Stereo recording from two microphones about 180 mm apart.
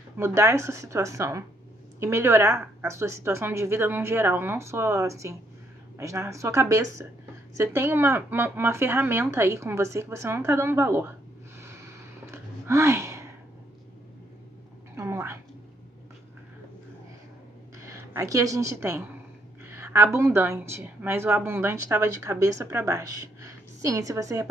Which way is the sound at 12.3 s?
15° right (ahead or behind).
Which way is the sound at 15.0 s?
15° right (ahead or behind).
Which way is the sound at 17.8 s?
15° right (ahead or behind).